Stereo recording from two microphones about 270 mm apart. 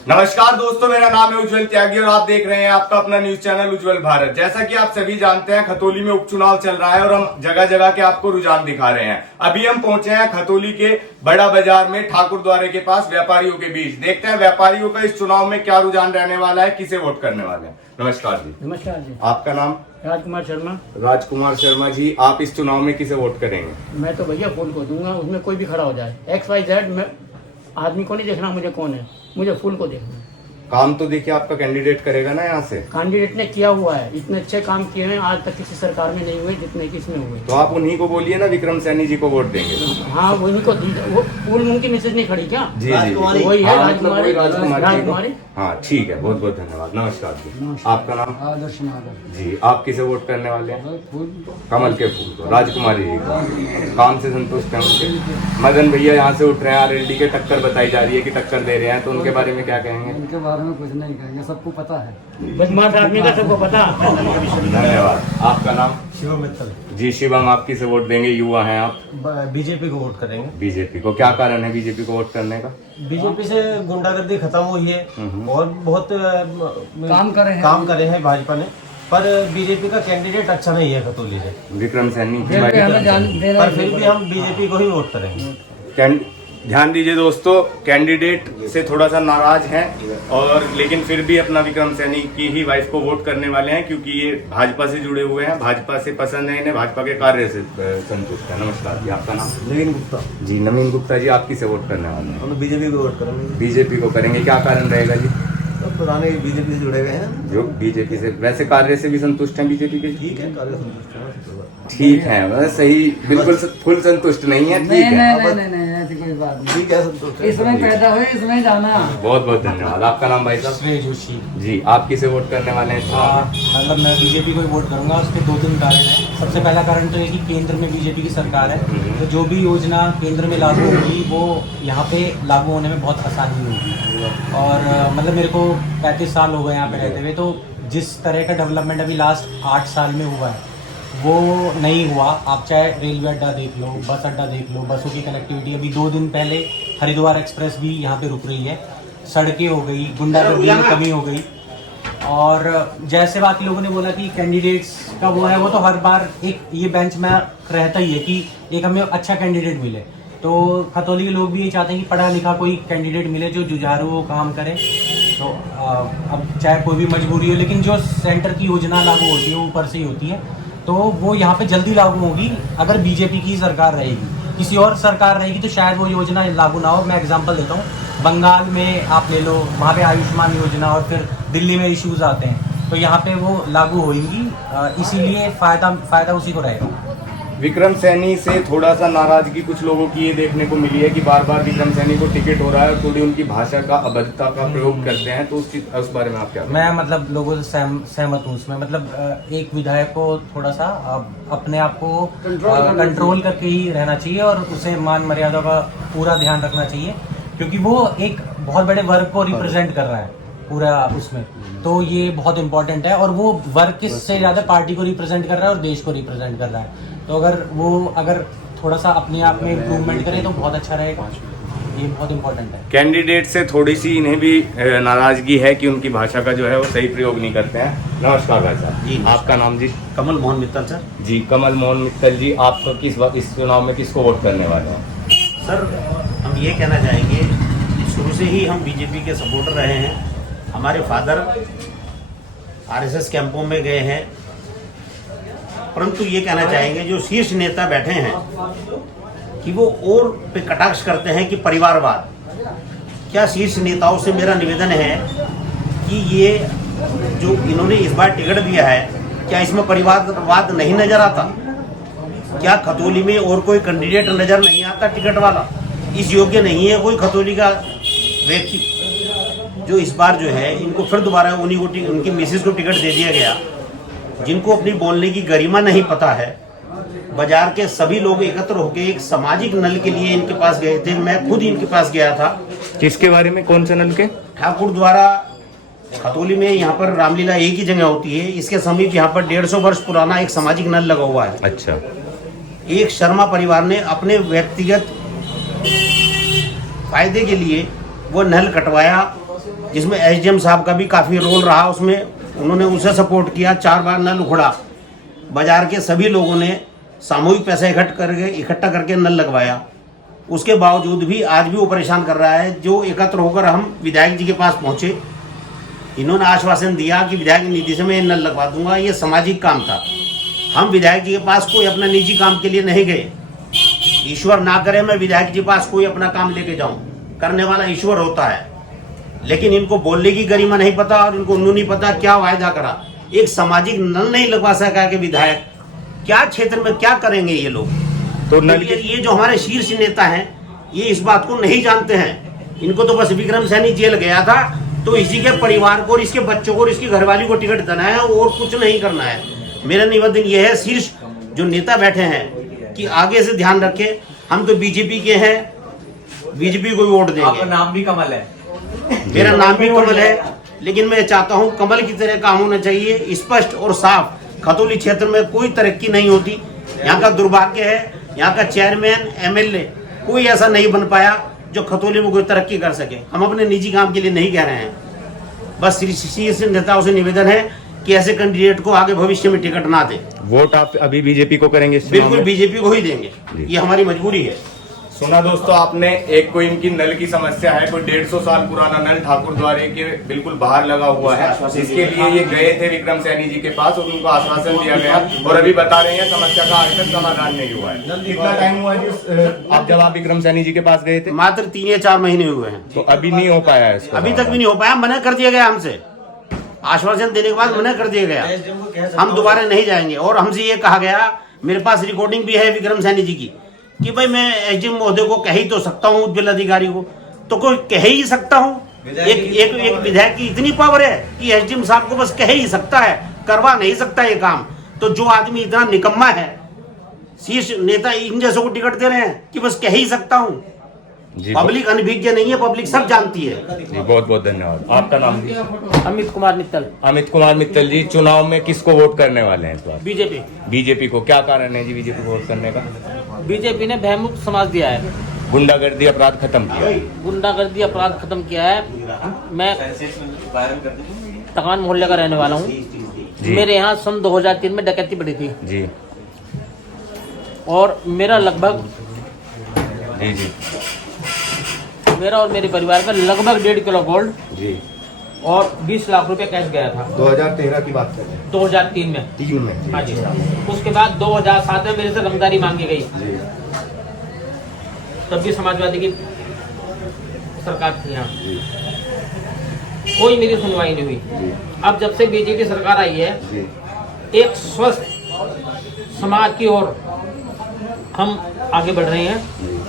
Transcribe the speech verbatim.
नमस्कार दोस्तों, मेरा नाम है उज्जवल त्यागी और आप देख रहे हैं आपका अपना न्यूज चैनल उज्जवल भारत। जैसा कि आप सभी जानते हैं, खतौली में उपचुनाव चल रहा है और हम जगह जगह के आपको रुझान दिखा रहे हैं। अभी हम पहुंचे हैं खतौली के बड़ा बाजार में ठाकुर द्वारे के पास व्यापारियों के बीच। देखते हैं व्यापारियों का इस चुनाव में क्या रुझान रहने वाला है, किसे वोट करने वाले हैं। नमस्कार जी। नमस्कार जी। आपका नाम? राजकुमार शर्मा। राजकुमार शर्मा जी, आप इस चुनाव में किसे वोट करेंगे? मैं तो भैया फूल को दूंगा, उसमें कोई भी खड़ा हो जाए, एक्स वाई जेड। मैं आदमी को नहीं देखना मुझे कौन है, मुझे फूल को देखना। काम तो देखिए आपका कैंडिडेट करेगा ना, यहाँ से कैंडिडेट ने किया हुआ है, इतने अच्छे काम किए हैं आज तक किसी सरकार में नहीं हुए जितने कि इसमें हुए। तो आप उन्हीं को बोलिए ना, विक्रम सैनी जी को वोट देंगे। हाँ, उन्हीं को। वो फूल मूंग की मैसेज नहीं खड़ी क्या? जी जी, वही है राजकुमारी। राजकुमारी, हाँ ठीक है, बहुत बहुत धन्यवाद। नमस्कार जी। आपका नाम? आदर्श जी। आप किसे वोट करने वाले हैं? कमल के फूल को। राजकुमारी जी काम से संतुष्ट है उनके? मदन भैया यहाँ से उठ रहे हैं, आर एल डी के टक्कर बताई जा रही है कि टक्कर दे रहे हैं, तो उनके बारे में क्या कहेंगे? उनके बारे में कुछ नहीं कहेंगे, सबको पता है, बदमाश आदमी का सबको पता। धन्यवाद। आपका नाम? शिवम मित्तल जी। शिवम, आप किसे वोट देंगे? युवा हैं आप। बीजेपी को वोट करेंगे। बीजेपी को, क्या कारण है बीजेपी को वोट करने का? बीजेपी से गुंडागर्दी खत्म हुई है और बहुत काम करे हैं काम करे हैं भाजपा ने, पर बीजेपी का कैंडिडेट अच्छा नहीं है खतौली से, विक्रम सैनी। पर फिर भी हम बीजेपी को ही वोट करेंगे। ध्यान दीजिए दोस्तों, कैंडिडेट से थोड़ा सा नाराज हैं और लेकिन फिर भी अपना विक्रम सैनी की ही वाइफ को वोट करने वाले हैं, क्योंकि ये भाजपा से जुड़े हुए हैं, भाजपा से पसंद है इन्हें, भाजपा के कार्य से संतुष्ट है। नमस्कार जी। आपका नाम? नवीन गुप्ता जी। नवीन गुप्ता जी, आप किसे वोट करने वाले हैं? बीजेपी को वोट करेंगे। बीजेपी को करेंगे, क्या कारण रहेगा जी? पुराने बीजेपी से जुड़े हुए हैं, जो बीजेपी से वैसे कार्य से भी संतुष्ट हैं बीजेपी के। ठीक है, कार्य संतुष्ट है, ठीक है, सही, बिल्कुल फुल संतुष्ट नहीं है, ठीक है, कोई बात नहीं, ठीक है, इसमें पैदा हुए इसमें जाना। बहुत बहुत धन्यवाद। आपका नाम भाई साहब? जोशी जी। आप किसे वोट करने वाले हैं? अगर मैं बीजेपी को वोट करूंगा, उसके दो तीन कारण है। सबसे पहला कारण तो है कि केंद्र में बीजेपी की सरकार है, तो जो भी योजना केंद्र में लागू होगी वो यहाँ पे लागू होने में बहुत आसानी होगी। और मतलब मेरे को पैंतीस साल हो गए यहाँ पे रहते हुए, तो जिस तरह का डेवलपमेंट अभी लास्ट आठ साल में हुआ है वो नहीं हुआ। आप चाहे रेलवे अड्डा देख लो, बस अड्डा देख लो, बसों की कनेक्टिविटी, अभी दो दिन पहले हरिद्वार एक्सप्रेस भी यहाँ पे रुक रही है, सड़कें हो गई, गुंडागर्दी में कमी हो गई। और जैसे बाकी लोगों ने बोला कि कैंडिडेट्स का वो है, वो तो हर बार एक ये बेंचमार्क रहता ही है कि एक हमें अच्छा कैंडिडेट मिले। तो खतौली के लोग भी ये चाहते हैं कि पढ़ा लिखा कोई कैंडिडेट मिले जो जुझारू वो काम करे। तो आ, अब चाहे कोई भी मजबूरी हो, लेकिन जो सेंटर की योजना लागू होती है वो ऊपर से ही होती है, तो वो यहाँ पे जल्दी लागू होगी अगर बीजेपी की सरकार रहेगी। किसी और सरकार रहेगी तो शायद वो योजना लागू ना हो। मैं एग्जांपल देता हूँ, बंगाल में आप ले लो, वहाँ पे आयुष्मान योजना, और फिर दिल्ली में इश्यूज आते हैं, तो यहाँ पे वो लागू होंगी, इसीलिए फ़ायदा फ़ायदा उसी को रहेगा। विक्रम सैनी से थोड़ा सा नाराजगी कुछ लोगों की ये देखने को मिली है कि बार बार विक्रम सैनी को टिकट हो रहा है और थोड़ी उनकी भाषा का अभद्रता का प्रयोग करते हैं, तो उस उस बारे में आप क्या? मैं मतलब लोगों से सहमत हूँ उसमें। मतलब एक विधायक को थोड़ा सा अपने आप को कंट्रोल करके ही रहना चाहिए और उसे मान मर्यादा का पूरा ध्यान रखना चाहिए, क्योंकि वो एक बहुत बड़े वर्ग को रिप्रेजेंट कर रहा है पूरा उसमें, तो ये बहुत इंपॉर्टेंट है। और वो वर्ग से ज़्यादा पार्टी को रिप्रेजेंट कर रहा है और देश को रिप्रेजेंट कर रहा है, तो अगर वो अगर थोड़ा सा अपने आप में इम्प्रूवमेंट करे तो बहुत अच्छा रहेगा, ये बहुत इंपॉर्टेंट है। कैंडिडेट से थोड़ी सी इन्हें भी नाराजगी है कि उनकी भाषा का जो है वो सही प्रयोग नहीं करते हैं। नमस्कार भाई साहब जी। आपका नाम जी? कमल मोहन मित्तल सर जी। कमल मोहन मित्तल जी, आपका किस वक्त इस चुनाव में किसको वोट करने वाले हैं? सर हम ये कहना चाहेंगे, शुरू से ही हम बीजेपी के सपोर्टर रहे हैं, हमारे फादर आरएसएस कैंपों में गए हैं, परंतु ये कहना चाहेंगे जो शीर्ष नेता बैठे हैं कि वो और पे कटाक्ष करते हैं कि परिवारवाद। क्या शीर्ष नेताओं से मेरा निवेदन है कि ये जो इन्होंने इस बार टिकट दिया है, क्या इसमें परिवारवाद नहीं नजर आता? क्या खतौली में और कोई कैंडिडेट नजर नहीं आता टिकट वाला? इस योग्य नहीं है कोई खतौली का व्यक्ति जो इस बार जो है इनको फिर दोबारा उन्हीं को उनकी मिसेज को टिकट दे दिया गया, जिनको अपनी बोलने की गरिमा नहीं पता है। बाजार के सभी लोग एकत्र होकर एक सामाजिक नल के लिए इनके पास गए थे। मैं खुद इनके पास गया था। किसके बारे में? कौन से नल के? ठाकुर द्वारा खतौली में यहाँ पर रामलीला एक ही जगह होती है, इसके समीप यहाँ पर डेढ़ सौ वर्ष पुराना एक सामाजिक नल लगा हुआ है। अच्छा। एक शर्मा परिवार ने अपने व्यक्तिगत फायदे के लिए वो नल कटवाया, जिसमें एसडीएम साहब का भी काफी रोल रहा उसमें, उन्होंने उसे सपोर्ट किया। चार बार नल उखड़ा। बाजार के सभी लोगों ने सामूहिक पैसा इकट्ठा करके इकट्ठा करके नल लगवाया। उसके बावजूद भी आज भी वो परेशान कर रहा है। जो एकत्र होकर हम विधायक जी के पास पहुंचे, इन्होंने आश्वासन दिया कि विधायक निधि से मैं नल लगवा दूंगा। ये सामाजिक काम था। हम विधायक जी के पास कोई अपना निजी काम के लिए नहीं गए। ईश्वर ना करे मैं विधायक जी के पास कोई अपना काम लेके जाऊं, करने वाला ईश्वर होता है। लेकिन इनको बोलने की गरिमा नहीं पता और इनको नहीं पता क्या वायदा करा। एक सामाजिक नल नहीं लगवा सका कि विधायक क्या क्षेत्र में क्या करेंगे ये लोग। तो नल ये, ये जो हमारे शीर्ष नेता हैं ये इस बात को नहीं जानते हैं। इनको तो बस विक्रम सैनी जेल गया था तो इसी के परिवार को और इसके बच्चों को और इसकी घरवाली को टिकट देना है और कुछ नहीं करना है। मेरा निवेदन ये है शीर्ष जो नेता बैठे हैं कि आगे से ध्यान रखें। हम तो बीजेपी के हैं, बीजेपी को वोट देंगे। आपका नाम भी कमल है। मेरा नाम भी कमल है, लेकिन मैं चाहता हूं कमल की तरह काम होना चाहिए, स्पष्ट और साफ। खतौली क्षेत्र में कोई तरक्की नहीं होती। यहाँ का दुर्भाग्य है, यहाँ का चेयरमैन एमएलए कोई ऐसा नहीं बन पाया जो खतौली में कोई तरक्की कर सके। हम अपने निजी काम के लिए नहीं कह रहे हैं। बस शीर्ष नेताओं से निवेदन है कि ऐसे कैंडिडेट को आगे भविष्य में टिकट ना दे। वोट आप अभी बीजेपी को करेंगे? बिल्कुल बीजेपी को ही देंगे, ये हमारी मजबूरी है। सुना दोस्तों आपने, एक कोई इनकी नल की समस्या है, कोई डेढ़ सौ साल पुराना नल ठाकुर द्वारे के बिल्कुल बाहर लगा हुआ है। इसके लिए ये गए थे विक्रम सैनी जी के पास और उनको आश्वासन दिया गया और अभी बता रहे हैं समस्या का अभी तक समाधान नहीं हुआ है। कितना टाइम हुआ है आप जब आप विक्रम सैनी जी के पास गए थे? मात्र तीन या चार महीने हुए हैं। तो अभी नहीं हो पाया है? अभी तक भी नहीं हो पाया। मना कर दिया गया हमसे, आश्वासन देने के बाद मना कर दिया गया। हम दोबारा नहीं जाएंगे। और हमसे ये कहा गया, मेरे पास रिकॉर्डिंग भी है विक्रम सैनी जी की, कि भाई मैं एसडीएम महोदय को कह ही तो सकता हूँ, जिलाधिकारी को तो कोई कह ही सकता हूँ। एक एक एक विधायक की इतनी पावर है कि एसडीएम साहब को बस कह ही सकता है, करवा नहीं सकता ये काम। तो जो आदमी इतना निकम्मा है, शीर्ष नेता इन जैसों को टिकट दे रहे हैं कि बस कह ही सकता हूँ। पब्लिक अनभिज्ञ नहीं है, पब्लिक सब जानती है। जी बहुत बहुत धन्यवाद। आपका नाम? अमित कुमार मित्तल। अमित कुमार मित्तल जी, चुनाव में किसको वोट करने वाले हैं इस बार? बीजेपी। बीजेपी को क्या कारण है जी बीजेपी को वोट करने का? बीजेपी ने भयमुक्त समाज दिया है, गुंडागर्दी अपराध खत्म किया है। गुंडागर्दी अपराध खत्म किया है। मैं तकान मोहल्ले का रहने वाला हूँ। मेरे यहाँ सन दो हजार तीन में डकैती पड़ी थी जी, और मेरा लगभग जी जी मेरा और मेरे परिवार का लगभग डेढ़ किलो गोल्ड जी और बीस लाख रुपए कैश गया था। दो हजार तेरह की बात कर रहे हैं? दो हजार तीन में। तीन में हाँ जी। उसके बाद दो हजार सात में मेरे से रंगदारी मांगी गई, तब भी समाजवादी की सरकार थी यहाँ, कोई मेरी सुनवाई नहीं हुई। अब जब से बीजेपी सरकार आई है, एक स्वस्थ समाज की ओर हम आगे बढ़ रहे हैं।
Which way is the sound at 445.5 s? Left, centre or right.
Left.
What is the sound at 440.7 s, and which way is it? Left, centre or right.
A man's voice, left.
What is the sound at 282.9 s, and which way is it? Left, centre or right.
Speech, left.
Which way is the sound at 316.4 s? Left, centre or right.
Centre.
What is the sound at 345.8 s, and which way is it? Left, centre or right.
Speech, centre.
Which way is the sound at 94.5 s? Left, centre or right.
Centre.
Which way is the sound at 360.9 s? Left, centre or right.
Centre.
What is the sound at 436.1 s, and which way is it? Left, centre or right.
Speech, centre.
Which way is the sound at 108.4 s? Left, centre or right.
Centre.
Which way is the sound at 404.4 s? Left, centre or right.
Centre.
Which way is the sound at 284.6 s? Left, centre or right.
Centre.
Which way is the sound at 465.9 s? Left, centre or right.
Centre.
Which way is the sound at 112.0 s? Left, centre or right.
Centre.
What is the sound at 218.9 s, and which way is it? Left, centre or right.
A man's voice, centre.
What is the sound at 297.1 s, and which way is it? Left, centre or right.
Speech, centre.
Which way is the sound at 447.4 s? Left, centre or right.
Centre.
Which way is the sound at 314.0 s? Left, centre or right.
Centre.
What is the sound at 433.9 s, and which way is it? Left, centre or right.
A man's voice, left.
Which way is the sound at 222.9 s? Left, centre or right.
Centre.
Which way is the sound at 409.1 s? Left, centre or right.
Centre.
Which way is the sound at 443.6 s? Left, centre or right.
Centre.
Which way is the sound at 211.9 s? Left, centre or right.
Centre.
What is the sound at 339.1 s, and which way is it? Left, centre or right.
Speech, centre.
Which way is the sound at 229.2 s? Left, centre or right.
Left.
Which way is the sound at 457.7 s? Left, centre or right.
Centre.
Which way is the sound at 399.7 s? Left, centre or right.
Left.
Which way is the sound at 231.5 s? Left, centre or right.
Left.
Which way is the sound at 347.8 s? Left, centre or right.
Centre.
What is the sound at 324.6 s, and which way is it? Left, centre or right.
A man's voice, centre.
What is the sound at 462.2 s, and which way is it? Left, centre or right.
A man's voice, centre.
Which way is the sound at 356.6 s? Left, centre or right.
Centre.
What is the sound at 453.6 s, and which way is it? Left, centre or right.
A man's voice, centre.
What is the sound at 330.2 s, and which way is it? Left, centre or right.
Speech, centre.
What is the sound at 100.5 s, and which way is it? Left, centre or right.
A man's voice, centre.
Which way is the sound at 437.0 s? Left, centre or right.
Left.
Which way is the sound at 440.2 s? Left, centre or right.
Centre.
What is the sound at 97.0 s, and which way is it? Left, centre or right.
A man's voice, centre.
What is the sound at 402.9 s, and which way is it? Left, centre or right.
A man's voice, left.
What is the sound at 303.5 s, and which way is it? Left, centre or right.
A man's voice, centre.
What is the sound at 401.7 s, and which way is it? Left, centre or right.
A man's voice, centre.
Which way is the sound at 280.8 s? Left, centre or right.
Centre.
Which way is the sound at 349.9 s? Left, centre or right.
Centre.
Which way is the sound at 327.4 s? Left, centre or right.
Centre.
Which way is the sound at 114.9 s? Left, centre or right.
Left.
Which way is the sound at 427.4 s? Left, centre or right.
Centre.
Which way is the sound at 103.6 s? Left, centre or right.
Centre.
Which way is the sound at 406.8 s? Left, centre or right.
Centre.